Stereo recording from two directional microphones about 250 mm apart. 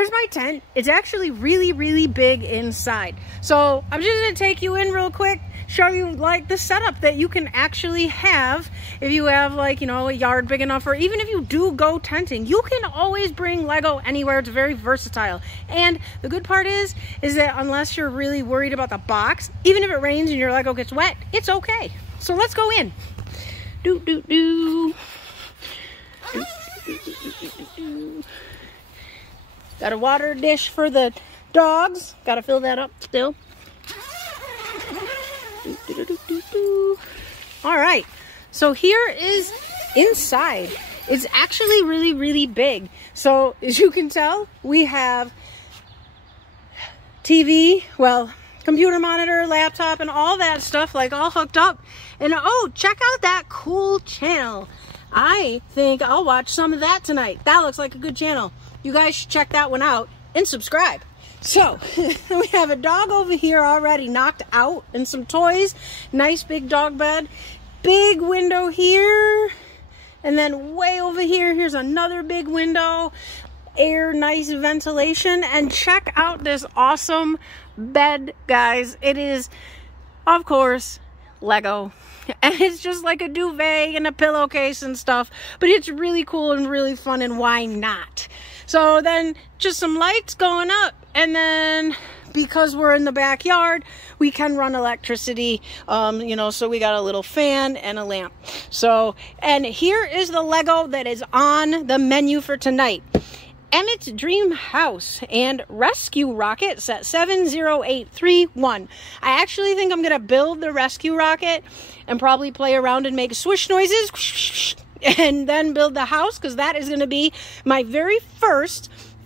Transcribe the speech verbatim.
Here's my tent. It's actually really, really big inside. So I'm just gonna take you in real quick, show you like the setup that you can actually have if you have like, you know, a yard big enough, or even if you do go tenting, you can always bring Lego anywhere. It's very versatile. And the good part is, is that unless you're really worried about the box, even if it rains and your Lego gets wet, it's okay. So let's go in. Do, do, do. do, do, do, do, do, do. Got a water dish for the dogs. Got to fill that up still. Do, do, do, do, do, do. All right. So here is inside. It's actually really, really big. So as you can tell, we have T V, well, computer monitor, laptop, and all that stuff like all hooked up. And oh, check out that cool channel. I think I'll watch some of that tonight. That looks like a good channel. You guys should check that one out and subscribe. So we have a dog over here already knocked out and some toys. Nice big dog bed. Big window here. And then way over here, here's another big window. Air, nice ventilation. And check out this awesome bed, guys. It is, of course, Lego. And it's just like a duvet and a pillowcase and stuff. But it's really cool and really fun, and why not? So then just some lights going up. And then because we're in the backyard, we can run electricity, um, you know, so we got a little fan and a lamp. So, and here is the Lego that is on the menu for tonight. Emmett's Dream House and Rescue Rocket set seven zero eight three one. I actually think I'm going to build the Rescue Rocket and probably play around and make swish noises and then build the house, because that is going to be my very first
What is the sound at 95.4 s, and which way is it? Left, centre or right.
A woman's voice, centre.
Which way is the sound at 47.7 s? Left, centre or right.
Centre.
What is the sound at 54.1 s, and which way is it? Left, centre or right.
Speech, left.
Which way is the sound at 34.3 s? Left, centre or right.
Centre.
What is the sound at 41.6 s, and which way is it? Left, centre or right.
Speech, centre.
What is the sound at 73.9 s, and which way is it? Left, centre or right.
A woman's voice, centre.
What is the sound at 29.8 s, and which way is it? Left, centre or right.
Speech, centre.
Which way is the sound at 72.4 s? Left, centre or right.
Left.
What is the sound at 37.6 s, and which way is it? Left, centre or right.
Speech, centre.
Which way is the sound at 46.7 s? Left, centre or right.
Centre.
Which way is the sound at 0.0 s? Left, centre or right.
Centre.